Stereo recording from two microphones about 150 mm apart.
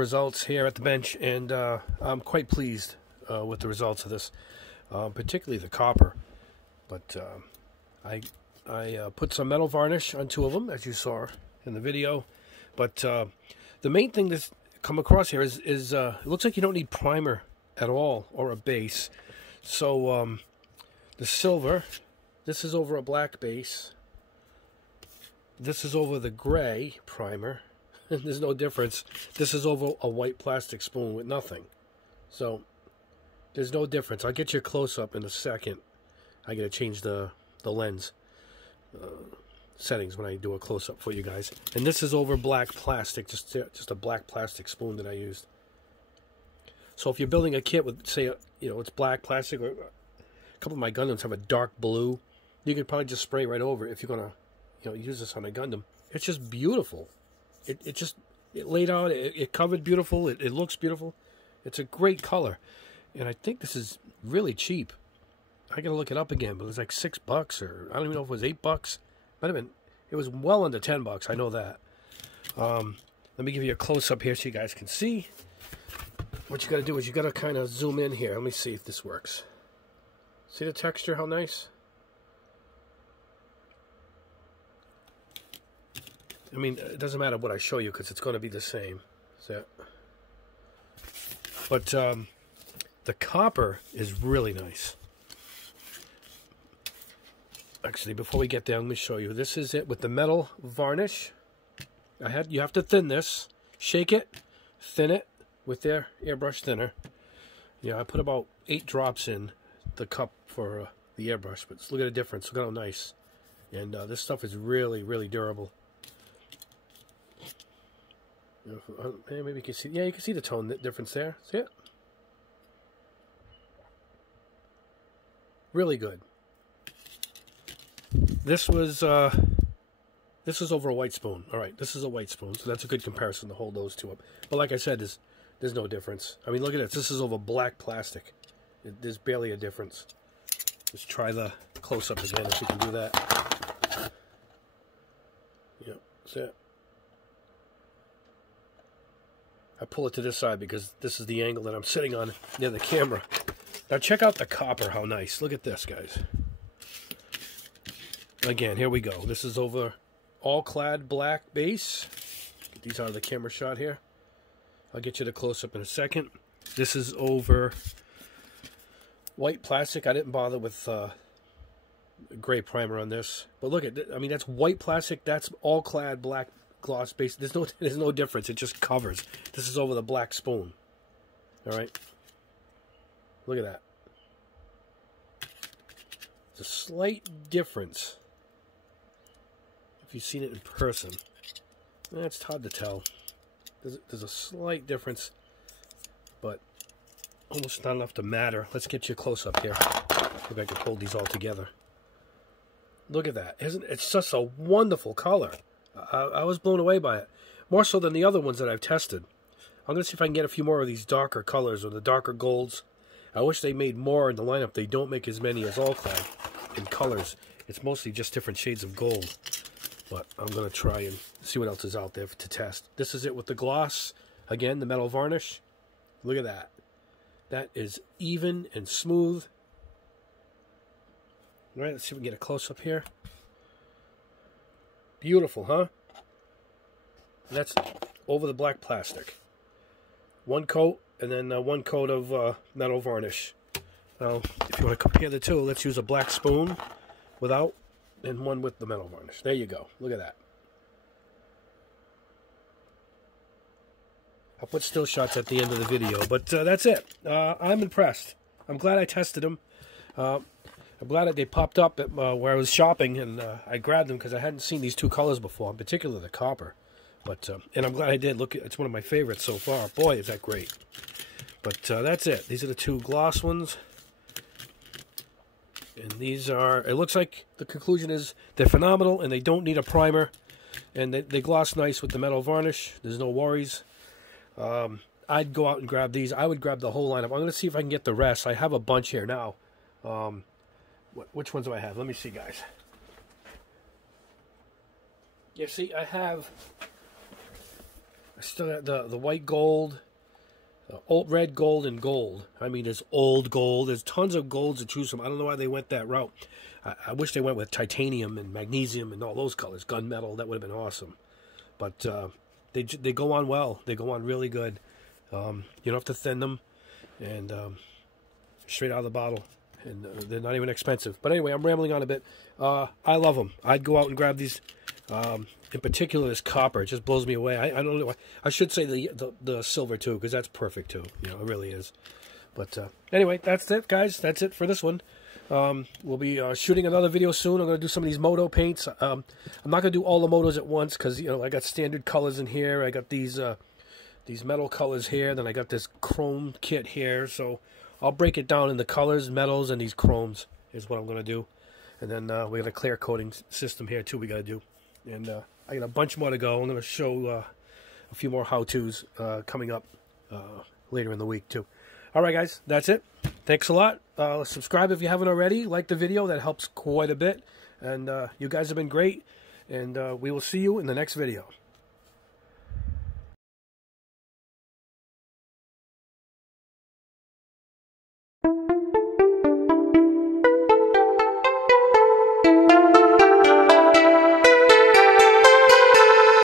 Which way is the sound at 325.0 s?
45° left (ahead or behind).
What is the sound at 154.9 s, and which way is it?
Speech, 85° left.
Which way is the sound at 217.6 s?
65° left (ahead or behind).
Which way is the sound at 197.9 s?
85° left.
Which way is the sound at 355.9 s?
60° left (ahead or behind).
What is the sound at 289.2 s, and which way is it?
Speech, 10° left (ahead or behind).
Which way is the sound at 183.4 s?
30° left (ahead or behind).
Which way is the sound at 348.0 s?
45° left (ahead or behind).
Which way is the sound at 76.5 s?
25° left (ahead or behind).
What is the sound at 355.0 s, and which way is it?
Speech, 40° left (ahead or behind).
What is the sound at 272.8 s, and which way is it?
Speech, 50° left (ahead or behind).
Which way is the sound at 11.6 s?
60° left (ahead or behind).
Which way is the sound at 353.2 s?
45° left (ahead or behind).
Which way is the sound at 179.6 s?
45° left (ahead or behind).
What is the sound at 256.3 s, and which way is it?
Speech, 60° left (ahead or behind).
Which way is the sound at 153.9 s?
50° left (ahead or behind).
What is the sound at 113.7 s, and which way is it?
Speech, 30° left (ahead or behind).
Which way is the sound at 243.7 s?
65° left (ahead or behind).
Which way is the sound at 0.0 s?
30° left (ahead or behind).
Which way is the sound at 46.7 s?
40° left (ahead or behind).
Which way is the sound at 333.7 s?
20° left (ahead or behind).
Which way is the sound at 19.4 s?
45° left (ahead or behind).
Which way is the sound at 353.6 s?
70° left (ahead or behind).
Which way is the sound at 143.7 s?
30° left (ahead or behind).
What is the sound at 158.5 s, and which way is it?
Speech, 50° left (ahead or behind).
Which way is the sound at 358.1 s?
45° left (ahead or behind).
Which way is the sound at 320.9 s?
30° left (ahead or behind).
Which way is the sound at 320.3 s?
45° left (ahead or behind).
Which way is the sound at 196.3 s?
35° left (ahead or behind).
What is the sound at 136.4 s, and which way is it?
Speech, 30° left (ahead or behind).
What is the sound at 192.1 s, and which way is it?
Speech, 35° left (ahead or behind).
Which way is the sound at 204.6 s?
30° left (ahead or behind).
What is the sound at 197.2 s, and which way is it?
Keys jangling, 50° left (ahead or behind).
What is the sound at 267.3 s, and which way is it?
A man's voice, 40° left (ahead or behind).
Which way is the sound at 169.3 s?
30° left (ahead or behind).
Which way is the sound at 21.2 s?
45° left (ahead or behind).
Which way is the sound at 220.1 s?
50° left (ahead or behind).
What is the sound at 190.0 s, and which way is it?
Speech, 45° left (ahead or behind).